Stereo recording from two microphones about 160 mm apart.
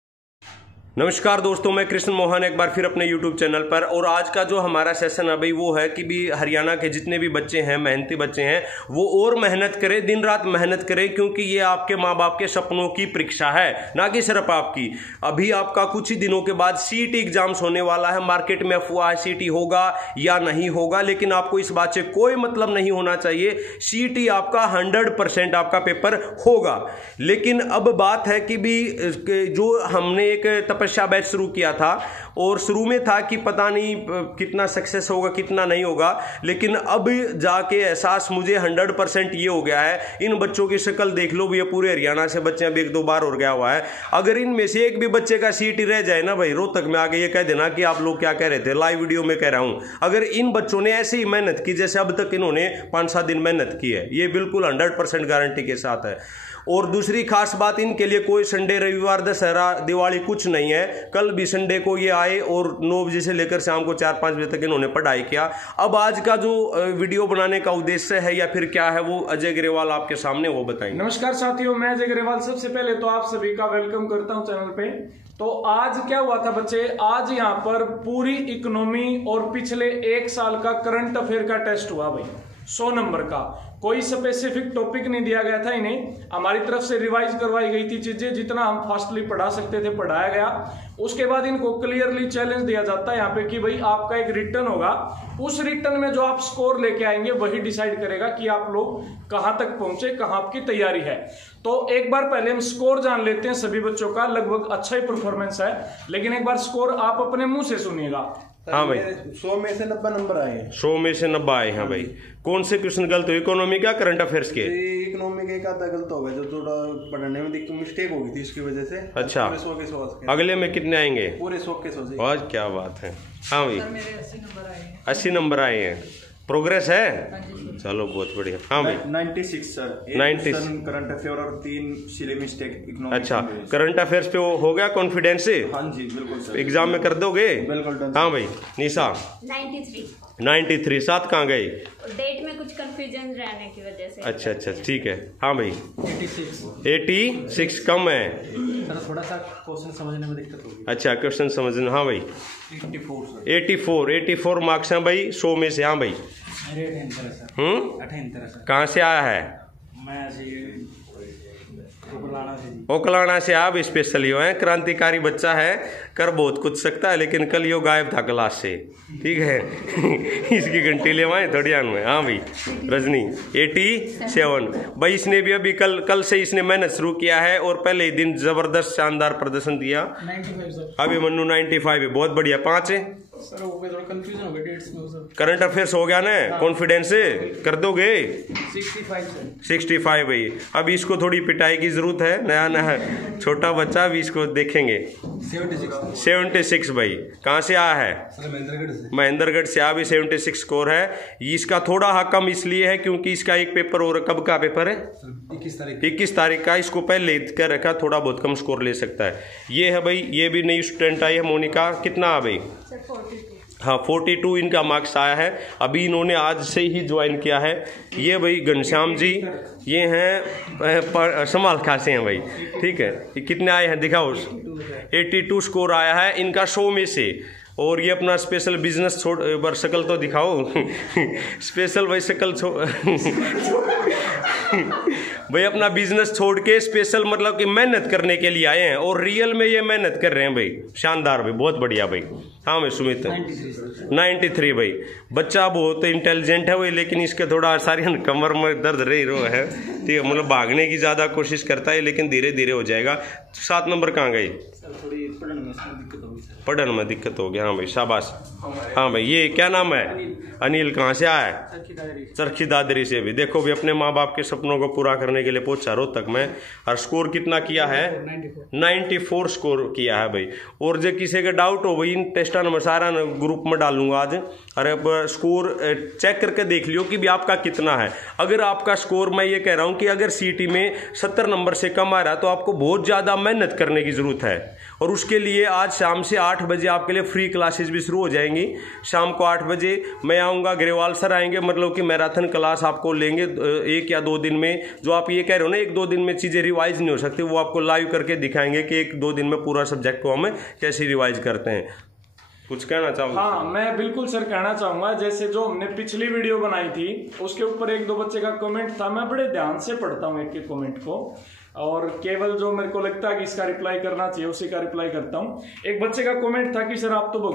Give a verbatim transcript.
नमस्कार दोस्तों, मैं कृष्ण मोहन एक बार फिर अपने YouTube चैनल पर। और आज का जो हमारा सेशन है भाई वो है कि भी हरियाणा के जितने भी बच्चे हैं, मेहनती बच्चे हैं, वो और मेहनत करें, दिन रात मेहनत करें, क्योंकि ये आपके माँ बाप के सपनों की परीक्षा है, ना कि सिर्फ आपकी। अभी आपका कुछ ही दिनों के बाद सीईटी एग्जाम्स होने वाला है। मार्केट में अफवाह है सीईटी होगा या नहीं होगा, लेकिन आपको इस बात से कोई मतलब नहीं होना चाहिए। सीईटी आपका हंड्रेड परसेंट आपका पेपर होगा। लेकिन अब बात है कि भी जो हमने एक तपस्या बैच शुरू किया था, और शुरू में था कि पता नहीं कितना सक्सेस होगा कितना नहीं होगा, लेकिन अब जाके एहसास मुझे हंड्रेड परसेंट ये हो गया है। इन बच्चों की शक्ल देख लो, ये पूरे हरियाणा से बच्चे अब एक दो बार हो गया हुआ है। अगर इनमें से एक भी बच्चे का सीईटी रह जाए ना भाई, रोहतक में आगे ये कह देना कि आप लोग क्या कह रहे थे, लाइव वीडियो में कह रहा हूं। अगर इन बच्चों ने ऐसे ही मेहनत की जैसे अब तक इन्होंने पांच सात दिन मेहनत की है, ये बिल्कुल हंड्रेड परसेंट गारंटी के साथ है। और दूसरी खास बात, इनके लिए कोई संडे, रविवार, दशहरा, दिवाली कुछ नहीं है। कल भी संडे को ये आए और नौ बजे से लेकर शाम को चार पाँच बजे तक इन्होंने पढ़ाई किया। अब आज का जो वीडियो बनाने का उद्देश्य है या फिर क्या है, वो अजय ग्रेवाल आपके सामने वो बताएंगे। नमस्कार साथियों, मैं अजय ग्रेवाल। सबसे पहले तो आप सभी का वेलकम करता हूं चैनल पे। तो आज क्या हुआ था बच्चे, आज यहाँ पर पूरी इकोनॉमी और पिछले एक साल का करंट अफेयर का टेस्ट हुआ भाई, सौ नंबर का। कोई स्पेसिफिक टॉपिक नहीं दिया गया था इन्हें, हमारी तरफ से रिवाइज करवाई गई थी चीजें, जितना हम फास्टली पढ़ा सकते थे पढ़ाया गया। उसके बाद इनको क्लियरली चैलेंज दिया जाता है यहाँ पे कि भाई आपका एक रिटर्न होगा, उस रिटर्न में जो आप स्कोर लेके आएंगे वही डिसाइड करेगा कि आप लोग कहां तक पहुंचे, कहां आपकी तैयारी है। तो एक बार पहले हम स्कोर जान लेते हैं सभी बच्चों का। लगभग अच्छा ही परफॉर्मेंस है, लेकिन एक बार स्कोर आप अपने मुंह से सुनिएगा। हाँ भाई, सौ में से नब्बे नंबर आए। सौ में से नब्बे आए हैं भाई। कौन से क्वेश्चन गलत हुए, इकोनॉमी का, करंट अफेयर्स के? इकोनॉमी के आधा गलत हो गया, जो थोड़ा पढ़ने में दिक्कत मिस्टेक हो गई थी, इसकी वजह से। अच्छा, सौ के सौ। अगले में कितने आएंगे? पूरे सौ के सौ। और क्या बात है। हाँ भाई, अस्सी नंबर आए हैं। प्रोग्रेस है, चलो बहुत बढ़िया। हाँ भाई, छियानवे सर, नाइन्टी करंट अफेयर और तीन सिली मिस्टेक इकोनॉमी। अच्छा, करंट अफेयर्स पे वो हो गया कॉन्फिडेंस से? हाँ जी बिल्कुल सर। एग्जाम में कर दोगे? बिल्कुल। हाँ भाई, निशा तिरानवे। तिरानवे, सात कहाँ गए? डेट में कुछ कंफ्यूजन रहने की वजह से। अच्छा अच्छा ठीक है। हाँ भाई, छियासी कम है सर, थोड़ा सा क्वेश्चन समझने में दिक्कत होगी। अच्छा, क्वेश्चन समझने। हाँ भाई, चौरासी चौरासी मार्क्स हैं भाई सौ में से। हाँ भाई, हम्म कहाँ से आया है? मैं ओकलाना से आप स्पेशली हो हैं, क्रांतिकारी बच्चा है, कर बहुत कुछ सकता है, लेकिन कल यो गायब था क्लास से, ठीक है। इसकी घंटी ले आए थोड़ी आन में। हाँ भाई रजनी एटी सेवन भाई, इसने भी अभी कल कल से इसने मेहनत शुरू किया है और पहले ही दिन जबरदस्त शानदार प्रदर्शन दिया। अभी मन्नू नाइन्टी फाइव है, बहुत बढ़िया। पाँच है करंट अफेयर्स हो गया ना, कॉन्फिडेंस कर दोगे। सिक्सटी फाइव भाई, अभी इसको थोड़ी पिटाई की जरूरत है, नया नया छोटा बच्चा, अभी इसको देखेंगे। सेवेंटी सिक्स भाई, कहाँ से आया है? महेंद्रगढ़ से। अभी सेवेंटी सिक्स स्कोर है। इसका थोड़ा हाँ कम इसलिए है क्योंकि इसका एक पेपर और, कब का पेपर है? इक्कीस तारीख का। इसको पहले कर रखा, थोड़ा बहुत कम स्कोर ले सकता है। ये है भाई, ये भी नई स्टूडेंट आई है मोनिका। कितना भाई? हाँ फोर्टी टू इनका मार्क्स आया है। अभी इन्होंने आज से ही ज्वाइन किया है। ये भाई घनश्याम जी, ये हैं संभाल खासे हैं भाई, ठीक है। ये कितने आए हैं दिखाओ? एटी टू स्कोर आया है इनका सौ में से। और ये अपना स्पेशल बिजनेस छोड़, एक बार शक्ल तो दिखाओ। स्पेशल भाई शक्ल छोड़ भाई, अपना बिजनेस छोड़ के स्पेशल मतलब कि मेहनत करने के लिए आए हैं, और रियल में ये मेहनत कर रहे हैं भाई। शानदार भाई, बहुत बढ़िया भाई। हाँ मैं सुमित नाइन्टी थ्री भाई, बच्चा बहुत इंटेलिजेंट है भाई, लेकिन इसके थोड़ा सारी कमर में दर्द रही रो है, ठीक है। मतलब भागने की ज़्यादा कोशिश करता है, लेकिन धीरे धीरे हो जाएगा। सात नंबर कहाँ गई? पढ़ने में दिक्कत हो गया। हाँ भाई शाबाश। हाँ भाई, ये क्या नाम है? अनिल। कहाँ से आया है? चरखी दादरी से भी। देखो भी अपने माँ बाप के सपनों को पूरा करने के लिए पहुंचा रोहतक में। और स्कोर कितना किया है? नाइन्टी फोर स्कोर किया है भाई। और जो किसी का डाउट हो भाई, इन टेस्टा नंबर सारा ग्रुप में डालूंगा आज। अरे अब स्कोर चेक करके देख लियो कि भी आपका कितना है। अगर आपका स्कोर, मैं ये कह रहा हूँ कि अगर सीटी में सत्तर नंबर से कम आ रहा है तो आपको बहुत ज़्यादा मेहनत करने की ज़रूरत है। और उसके लिए आज शाम से आठ बजे आपके लिए फ्री क्लासेस भी शुरू हो जाएंगी। शाम को आठ बजे मैं आऊँगा, ग्रेवाल सर आएंगे, मतलब कि मैराथन क्लास आपको लेंगे एक या दो दिन में। जो आप ये कह रहे हो ना एक दो दिन में चीज़ें रिवाइज नहीं हो सकती, वो आपको लाइव करके दिखाएंगे कि एक दो दिन में पूरा सब्जेक्ट को हमें कैसे रिवाइज करते हैं। कुछ कहना चाहूँगा? हाँ मैं बिल्कुल सर कहना चाहूँगा, जैसे जो हमने पिछली वीडियो बनाई थी उसके ऊपर एक दो बच्चे का कमेंट था, मैं बड़े ध्यान से पढ़ता हूँ एक एक कमेंट को, और केवल जो मेरे को लगता है कि इसका रिप्लाई करना चाहिए उसी का रिप्लाई करता हूँ। एक बच्चे का कमेंट था कि सर आप तो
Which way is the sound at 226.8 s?
10° left (ahead or behind).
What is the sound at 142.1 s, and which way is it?
A woman's voice, 10° right (ahead or behind).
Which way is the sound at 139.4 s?
15° right (ahead or behind).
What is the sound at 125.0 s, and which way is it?
A man's voice, 10° left (ahead or behind).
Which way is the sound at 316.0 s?
5° right (ahead or behind).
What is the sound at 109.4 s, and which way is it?
A man's voice, 15° right (ahead or behind).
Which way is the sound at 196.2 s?
5° left (ahead or behind).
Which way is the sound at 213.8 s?
10° left (ahead or behind).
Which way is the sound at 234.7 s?
10° left (ahead or behind).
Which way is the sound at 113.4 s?
10° left (ahead or behind).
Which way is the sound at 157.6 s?
Centre (ahead or behind).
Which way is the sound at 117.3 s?
20° right (ahead or behind).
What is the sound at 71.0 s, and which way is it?
A man's voice, 25° right (ahead or behind).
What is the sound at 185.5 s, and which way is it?
A man's voice, 15° left (ahead or behind).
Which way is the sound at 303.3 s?
10° right (ahead or behind).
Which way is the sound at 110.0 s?
30° right (ahead or behind).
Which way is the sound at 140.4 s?
5° left (ahead or behind).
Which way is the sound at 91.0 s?
Centre (ahead or behind).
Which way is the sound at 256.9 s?
5° left (ahead or behind).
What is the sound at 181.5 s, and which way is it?
A man's voice, 15° left (ahead or behind).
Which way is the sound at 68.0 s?
15° left (ahead or behind).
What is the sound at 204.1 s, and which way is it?
A man's voice, 10° left (ahead or behind).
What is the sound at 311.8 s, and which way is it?
A man's voice, 10° right (ahead or behind).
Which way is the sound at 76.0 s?
15° right (ahead or behind).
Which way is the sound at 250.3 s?
10° left (ahead or behind).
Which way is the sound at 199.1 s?
10° left (ahead or behind).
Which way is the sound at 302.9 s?
5° left (ahead or behind).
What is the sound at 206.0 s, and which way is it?
A man's voice, 10° left (ahead or behind).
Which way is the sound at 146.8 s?
10° left (ahead or behind).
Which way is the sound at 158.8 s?
5° left (ahead or behind).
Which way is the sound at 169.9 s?
5° right (ahead or behind).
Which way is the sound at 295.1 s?
10° left (ahead or behind).